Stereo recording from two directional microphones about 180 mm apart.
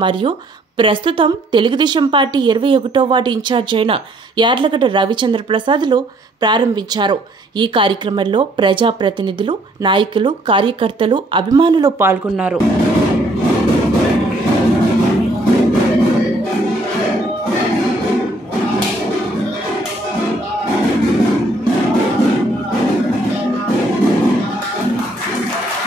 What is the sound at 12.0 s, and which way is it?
Speech, 10° right (ahead or behind).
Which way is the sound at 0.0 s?
25° right (ahead or behind).